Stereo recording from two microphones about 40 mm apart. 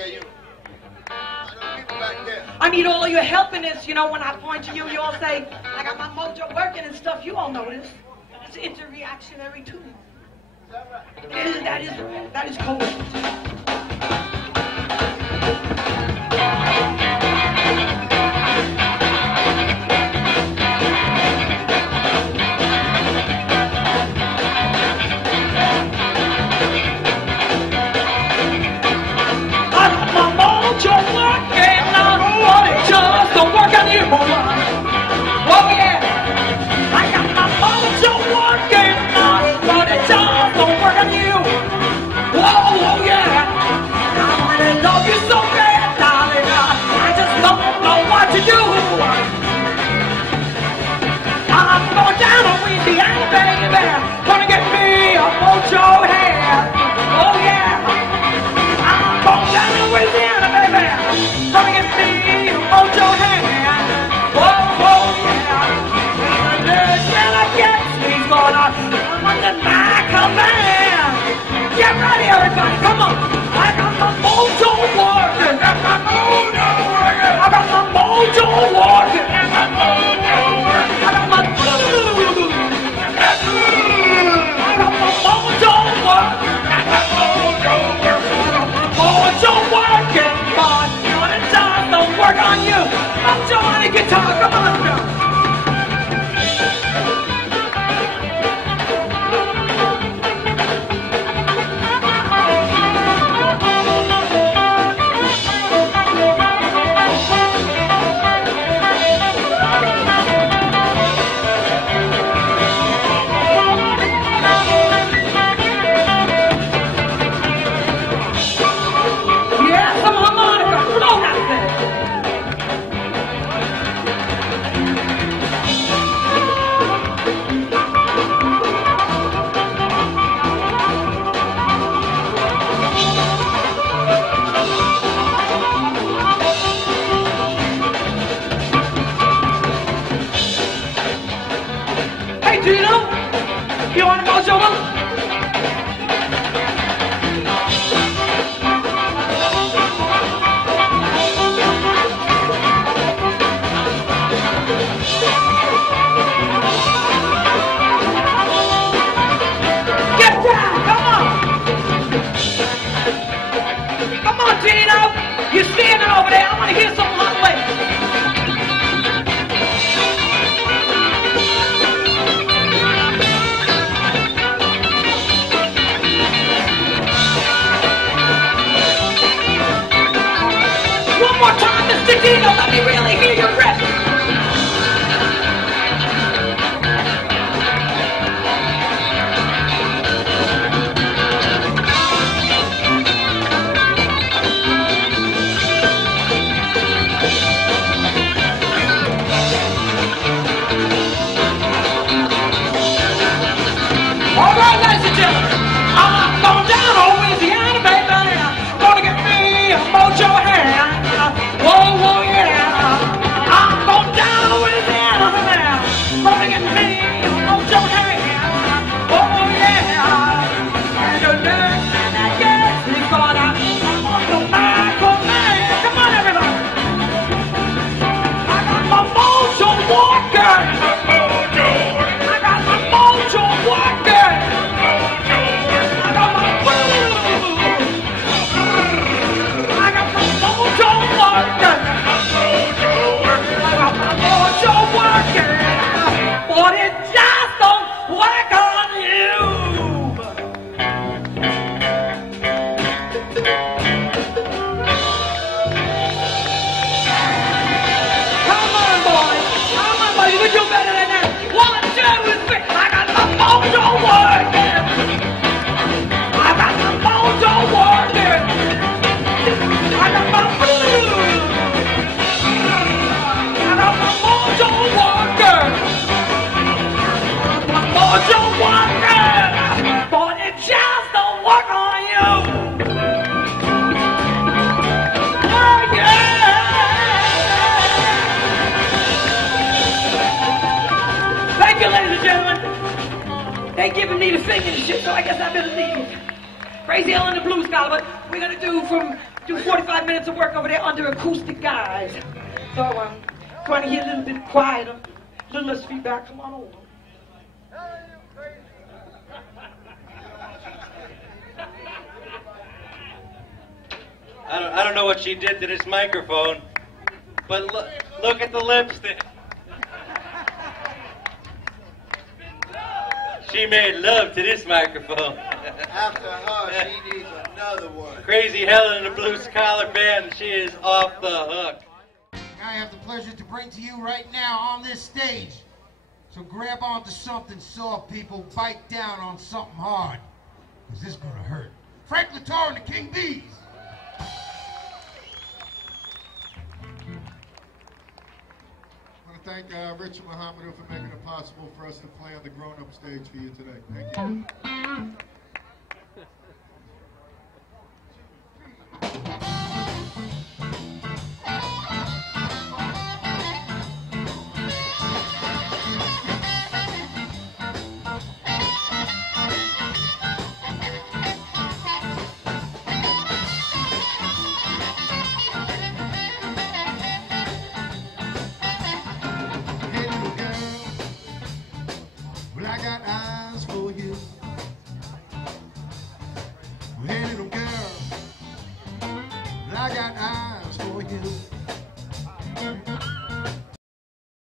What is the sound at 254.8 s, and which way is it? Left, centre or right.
Music, left.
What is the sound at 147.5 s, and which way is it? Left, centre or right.
Music, left.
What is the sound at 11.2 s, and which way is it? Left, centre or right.
Speech, left.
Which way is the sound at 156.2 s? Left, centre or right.
Left.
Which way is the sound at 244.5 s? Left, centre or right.
Left.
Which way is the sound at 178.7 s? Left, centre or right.
Centre.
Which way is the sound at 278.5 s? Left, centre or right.
Left.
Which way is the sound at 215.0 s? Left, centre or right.
Left.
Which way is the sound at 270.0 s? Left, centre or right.
Left.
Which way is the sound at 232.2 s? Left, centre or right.
Left.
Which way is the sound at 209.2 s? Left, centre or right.
Centre.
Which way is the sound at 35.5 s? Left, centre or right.
Left.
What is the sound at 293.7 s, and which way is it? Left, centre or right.
Speech, left.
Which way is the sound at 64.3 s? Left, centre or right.
Left.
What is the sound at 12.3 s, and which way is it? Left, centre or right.
Music, left.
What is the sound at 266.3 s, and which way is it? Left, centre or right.
Music, left.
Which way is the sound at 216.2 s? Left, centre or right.
Left.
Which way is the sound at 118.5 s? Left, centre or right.
Left.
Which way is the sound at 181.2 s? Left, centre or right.
Centre.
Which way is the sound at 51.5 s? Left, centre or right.
Left.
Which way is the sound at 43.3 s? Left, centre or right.
Left.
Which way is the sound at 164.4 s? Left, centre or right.
Left.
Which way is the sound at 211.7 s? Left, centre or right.
Centre.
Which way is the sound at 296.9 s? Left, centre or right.
Left.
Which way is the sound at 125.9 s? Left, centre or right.
Left.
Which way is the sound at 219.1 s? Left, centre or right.
Left.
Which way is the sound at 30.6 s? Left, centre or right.
Left.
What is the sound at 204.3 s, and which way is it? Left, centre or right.
Music, centre.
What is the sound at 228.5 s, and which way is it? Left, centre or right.
Music, left.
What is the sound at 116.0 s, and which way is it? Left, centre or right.
Music, left.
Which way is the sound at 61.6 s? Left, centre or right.
Left.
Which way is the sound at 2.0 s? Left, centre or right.
Left.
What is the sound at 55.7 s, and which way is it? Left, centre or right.
Music, left.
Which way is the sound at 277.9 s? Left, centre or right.
Left.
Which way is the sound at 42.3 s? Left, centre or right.
Left.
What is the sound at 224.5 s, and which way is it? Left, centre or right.
Music, left.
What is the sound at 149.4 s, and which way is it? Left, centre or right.
Music, left.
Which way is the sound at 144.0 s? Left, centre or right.
Left.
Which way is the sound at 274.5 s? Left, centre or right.
Left.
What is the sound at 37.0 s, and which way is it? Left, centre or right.
Music, left.